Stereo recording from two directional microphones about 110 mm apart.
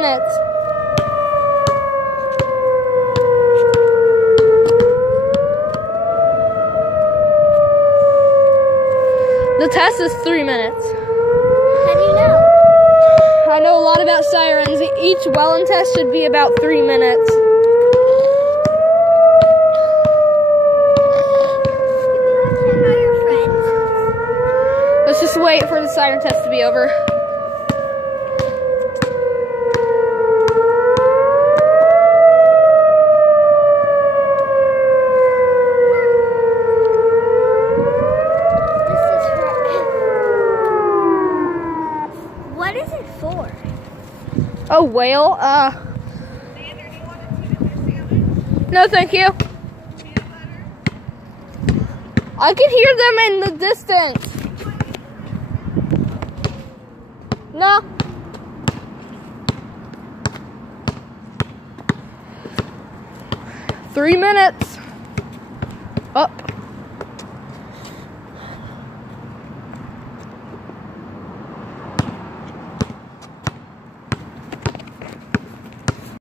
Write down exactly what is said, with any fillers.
minutes. The test is three minutes. How do you know? I know a lot about sirens. Each well-in test should be about three minutes. Let's just wait for the siren test to be over. What is it for? A whale? Uh. Commander, do you want a peanut butter sandwich? No, thank you. Peanut butter? I can hear them in the distance. No. Three minutes. Up.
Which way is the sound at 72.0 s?
40° left (ahead or behind).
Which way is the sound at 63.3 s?
55° left (ahead or behind).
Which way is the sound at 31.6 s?
15° right (ahead or behind).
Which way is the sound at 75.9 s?
35° left (ahead or behind).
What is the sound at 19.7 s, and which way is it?
Howl, 40° right (ahead or behind).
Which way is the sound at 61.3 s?
20° left (ahead or behind).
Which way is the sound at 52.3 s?
30° right (ahead or behind).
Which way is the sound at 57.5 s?
40° right (ahead or behind).